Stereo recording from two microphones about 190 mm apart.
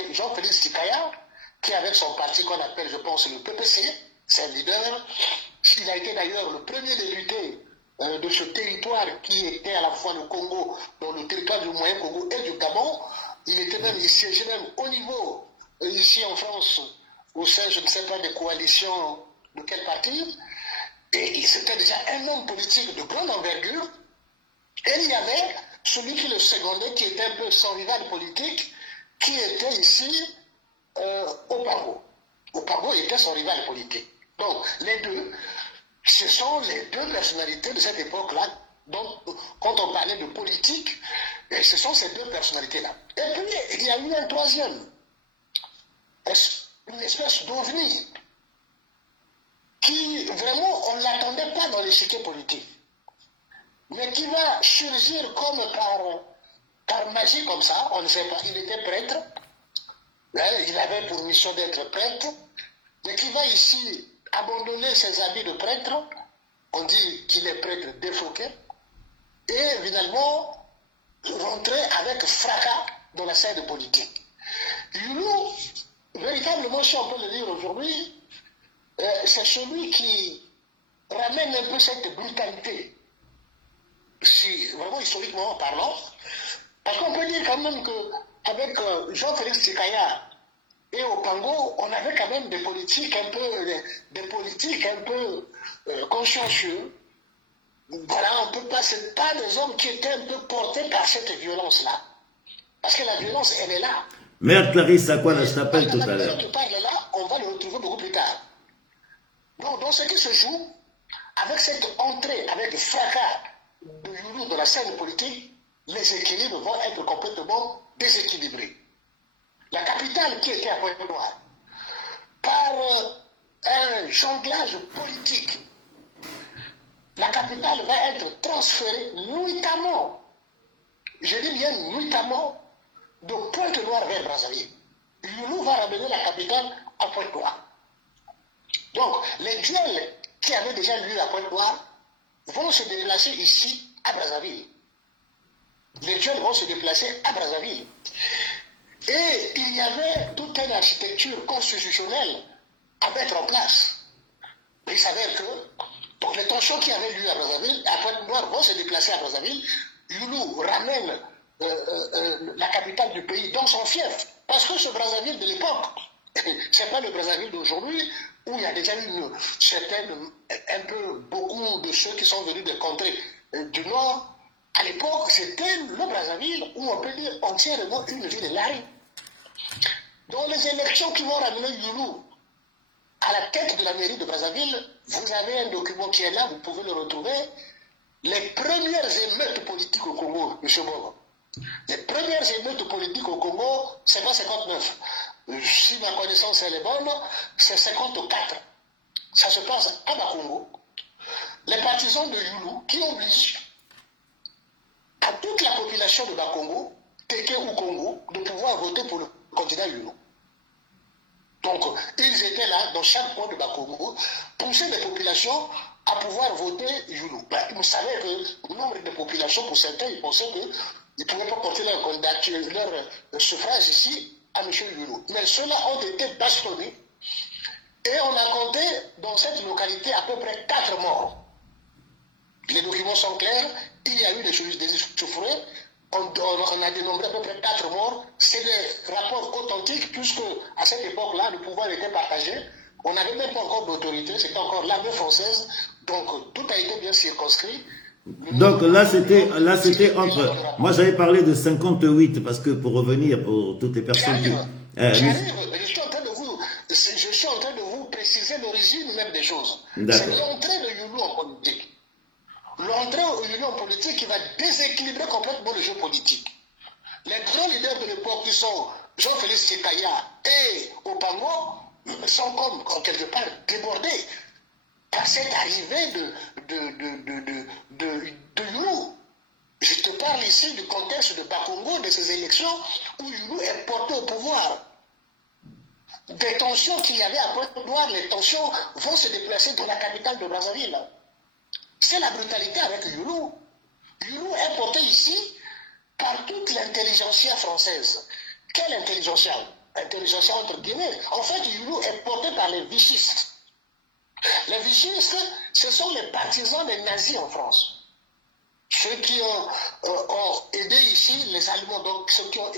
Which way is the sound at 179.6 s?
45° left (ahead or behind).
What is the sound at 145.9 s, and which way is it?
Speech, 45° left (ahead or behind).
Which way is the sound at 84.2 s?
45° left (ahead or behind).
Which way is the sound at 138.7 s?
45° left (ahead or behind).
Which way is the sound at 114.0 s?
45° left (ahead or behind).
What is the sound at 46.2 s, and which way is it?
Throat clearing, 45° left (ahead or behind).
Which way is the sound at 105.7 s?
45° left (ahead or behind).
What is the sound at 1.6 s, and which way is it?
Speech, 45° left (ahead or behind).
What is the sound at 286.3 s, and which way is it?
A man's voice, 45° left (ahead or behind).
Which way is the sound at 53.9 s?
45° left (ahead or behind).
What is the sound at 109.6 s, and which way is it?
Speech, 45° left (ahead or behind).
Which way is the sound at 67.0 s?
45° left (ahead or behind).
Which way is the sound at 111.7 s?
45° left (ahead or behind).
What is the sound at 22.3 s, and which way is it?
Speech, 45° left (ahead or behind).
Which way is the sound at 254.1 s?
45° left (ahead or behind).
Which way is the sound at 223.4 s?
45° left (ahead or behind).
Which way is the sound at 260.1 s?
45° left (ahead or behind).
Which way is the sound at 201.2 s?
45° left (ahead or behind).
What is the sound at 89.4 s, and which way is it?
Speech, 45° left (ahead or behind).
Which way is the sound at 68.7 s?
25° left (ahead or behind).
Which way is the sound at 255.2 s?
40° left (ahead or behind).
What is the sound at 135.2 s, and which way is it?
Speech, 45° left (ahead or behind).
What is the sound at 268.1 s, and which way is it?
A man's voice, 45° left (ahead or behind).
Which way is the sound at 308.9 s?
45° left (ahead or behind).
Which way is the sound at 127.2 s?
45° left (ahead or behind).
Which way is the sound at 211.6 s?
45° left (ahead or behind).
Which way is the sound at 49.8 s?
45° left (ahead or behind).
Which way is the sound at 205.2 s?
45° left (ahead or behind).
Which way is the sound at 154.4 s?
45° left (ahead or behind).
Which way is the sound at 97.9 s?
45° left (ahead or behind).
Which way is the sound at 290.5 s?
45° left (ahead or behind).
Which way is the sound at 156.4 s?
45° left (ahead or behind).